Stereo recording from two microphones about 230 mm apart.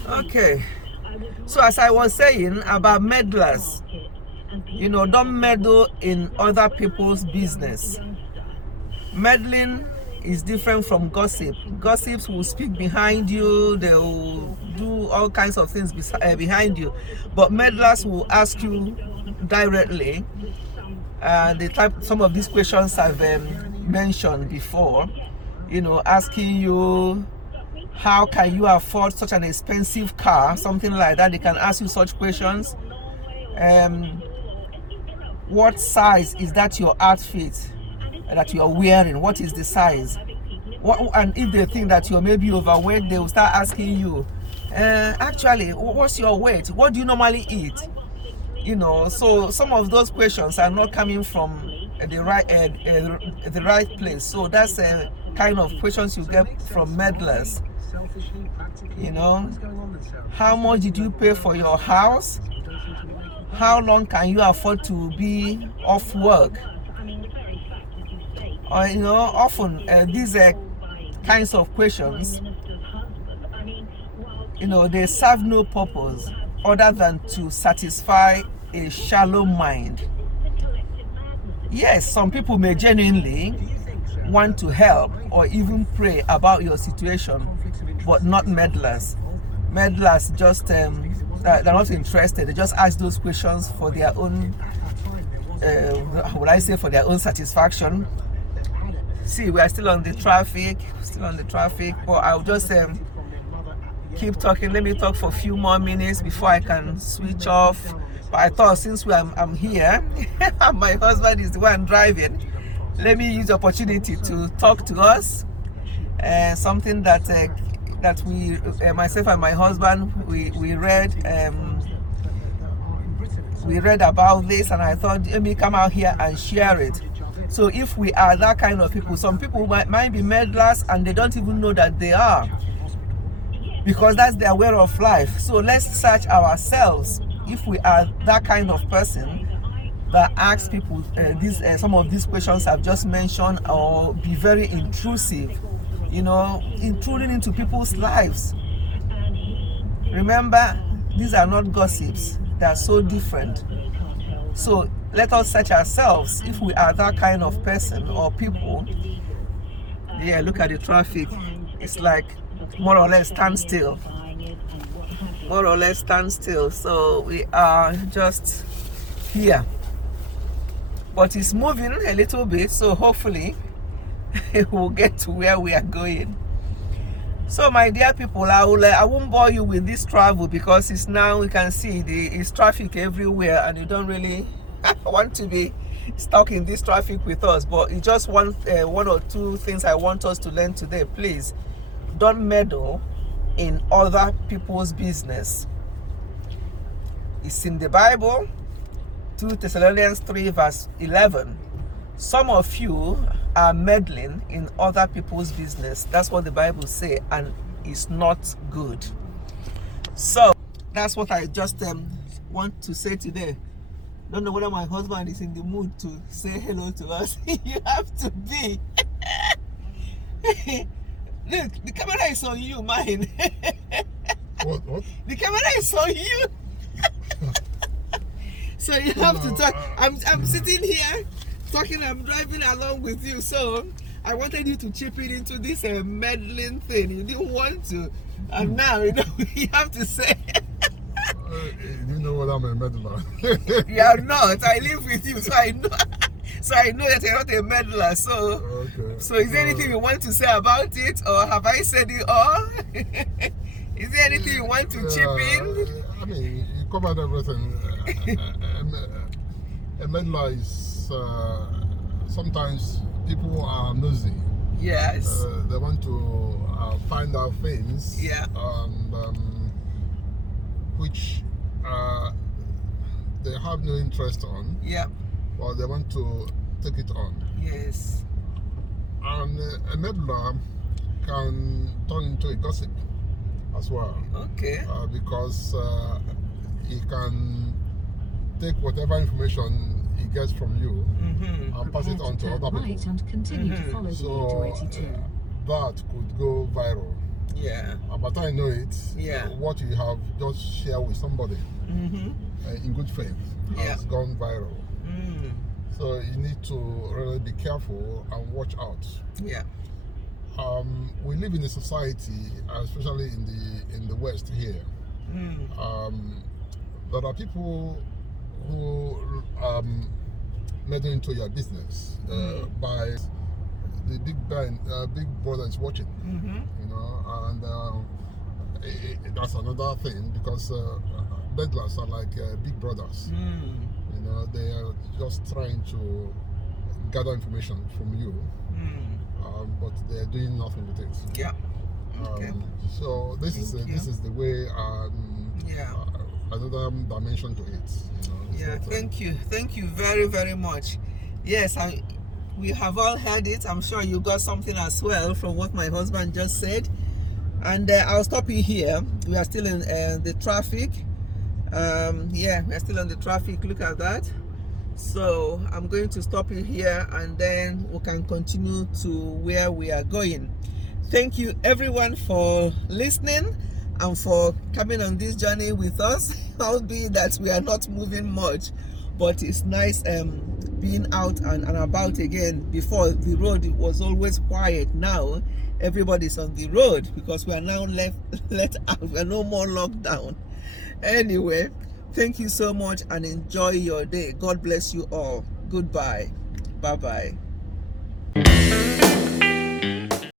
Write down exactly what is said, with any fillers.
Okay. So as I was saying about meddlers, you know, don't meddle in other people's business. Meddling is different from gossip. Gossips will speak behind you, they will do all kinds of things behind you. But meddlers will ask you directly, and the type, some of these questions I've um, mentioned before, you know, asking you, how can you afford such an expensive car, something like that. They can ask you such questions. Um, what size is that your outfit that you are wearing? What is the size? What, and if they think that you're maybe overweight, they will start asking you, uh, actually, what's your weight? What do you normally eat? You know, so some of those questions are not coming from the right uh, uh, the right place. So that's a uh, kind of questions you get from meddlers. You know, how much did you pay for your house? How long can you afford to be off work? Or, you know, often uh, these are kinds of questions, you know, they serve no purpose other than to satisfy a shallow mind. Yes, some people may genuinely want to help or even pray about your situation, but not meddlers. Meddlers just, um, they're not interested. They just ask those questions for their own, uh, would I say for their own satisfaction. See, we are still on the traffic, still on the traffic, but I'll just um, keep talking. Let me talk for a few more minutes before I can switch off. But I thought since we are, I'm here, my husband is the one driving, let me use the opportunity to talk to us. Uh, something that uh, that we, uh, myself and my husband, we we read. Um, we read about this, and I thought, let me come out here and share it. So if we are that kind of people, some people might, might be meddlers and they don't even know that they are, because that's their way of life. So let's search ourselves if we are that kind of person that asks people uh, these uh, some of these questions I've just mentioned, or be very intrusive, you know, intruding into people's lives. Remember, these are not gossips. They are so different. So let us search ourselves if we are that kind of person or people. Yeah, look at the traffic. It's like more or less stand still. More or less stand still. So we are just here. But it's moving a little bit, so hopefully we'll get to where we are going. So my dear people, I will I won't bore you with this travel, because it's now, you can see the it's traffic everywhere, and you don't really want to be stuck in this traffic with us. But it's just one uh, one or two things I want us to learn today. Please don't meddle in other people's business. It's in the Bible, Second Thessalonians three verse eleven. Some of you are meddling in other people's business. That's what the Bible says, and it's not good. So that's what I just um, want to say today. Don't know whether my husband is in the mood to say hello to us. You have to be. Look, the camera is on you, mine. What? What? The camera is on you. So you have no, to talk. Uh, I'm I'm sitting here talking. I'm driving along with you. So I wanted you to chip it into this uh, meddling thing. You didn't want to, and now you know you have to say. uh, you know what I'm a meddler. You are not. I live with you, so I know. So I know that you're not a meddler. So, okay. So is there anything you want to say about it, or have I said it all? Is there anything you want to uh, chip in? I mean, you covered everything. a, a meddler is uh, sometimes people are nosy. Yes. Uh, they want to uh, find out things. Yeah. And um, which uh, they have no interest on. Yeah. Or they want to take it on. Yes. And uh, a meddler can turn into a gossip as well. Okay. Uh, because uh, he can take whatever information he gets from you mm-hmm. and pass it on to other right people. And continue mm-hmm. to follow so eighty-two. Uh, that could go viral. Yeah. Uh, but I know it. Yeah. Uh, what you have just share with somebody mm-hmm. uh, in good faith has yeah. gone viral. Mm. So you need to really be careful and watch out. Yeah. Um, we live in a society, especially in the in the West here. Mm. Um, there are people who um, meddle into your business uh, mm. by the big band, uh, big brother is watching. Mm-hmm. You know, and uh, it, it, that's another thing because uh, meddlers are like uh, big brothers. Mm. You know, they are just trying to gather information from you. Mm. Um, but they're doing nothing with it. Yeah. Okay. Um, so this Thank is a, this is the way. Um, yeah. Uh, another dimension to it. You know, yeah. So thank you. Thank you very very much. Yes, I. We have all heard it. I'm sure you got something as well from what my husband just said. And uh, I'll stop you here. We are still in uh, the traffic. Um, yeah, we are still on the traffic. Look at that. So I'm going to stop you here and then we can continue to where we are going. Thank you everyone for listening and for coming on this journey with us. Albeit that we are not moving much, but it's nice um, being out and, and about again. Before, the road was always quiet. Now everybody's on the road because we are now left let out. We are no more locked down. Anyway, thank you so much and enjoy your day. God bless you all. Goodbye. Bye-bye.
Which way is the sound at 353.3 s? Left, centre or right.
Centre.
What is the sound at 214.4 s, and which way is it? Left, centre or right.
Speech, centre.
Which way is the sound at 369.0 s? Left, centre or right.
Centre.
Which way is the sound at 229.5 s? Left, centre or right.
Centre.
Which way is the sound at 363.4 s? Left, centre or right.
Centre.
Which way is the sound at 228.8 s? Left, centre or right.
Left.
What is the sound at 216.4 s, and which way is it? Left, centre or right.
Speech, centre.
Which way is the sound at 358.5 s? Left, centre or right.
Left.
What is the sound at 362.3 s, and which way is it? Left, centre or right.
Speech, left.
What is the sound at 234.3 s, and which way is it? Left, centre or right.
A man's voice, left.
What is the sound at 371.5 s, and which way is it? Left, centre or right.
Speech, left.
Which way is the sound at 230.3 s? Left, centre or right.
Left.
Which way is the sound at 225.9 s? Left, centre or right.
Left.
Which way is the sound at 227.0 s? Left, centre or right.
Left.